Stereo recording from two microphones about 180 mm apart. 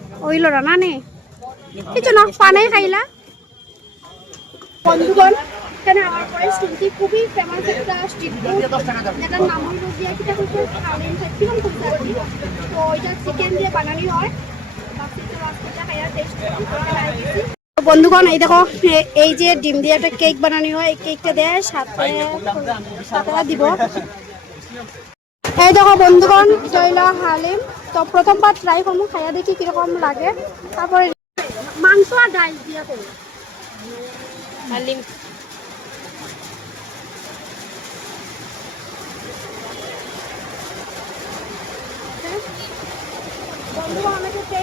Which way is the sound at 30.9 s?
15° left (ahead or behind).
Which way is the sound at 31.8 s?
15° right (ahead or behind).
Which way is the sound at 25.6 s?
20° left (ahead or behind).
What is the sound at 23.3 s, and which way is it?
Speech, 10° left (ahead or behind).